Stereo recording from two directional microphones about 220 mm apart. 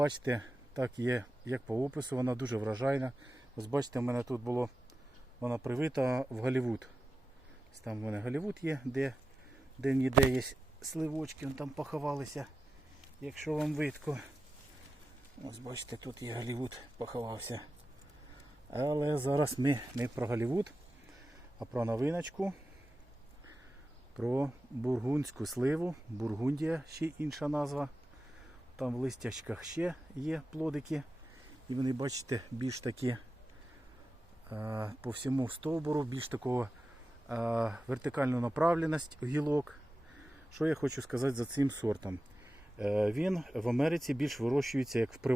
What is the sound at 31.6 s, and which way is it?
Speech, 20° right (ahead or behind).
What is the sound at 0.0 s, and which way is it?
Speech, 15° right (ahead or behind).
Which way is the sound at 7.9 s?
5° right (ahead or behind).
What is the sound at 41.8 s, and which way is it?
Speech, 15° right (ahead or behind).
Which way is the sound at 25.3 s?
Centre (ahead or behind).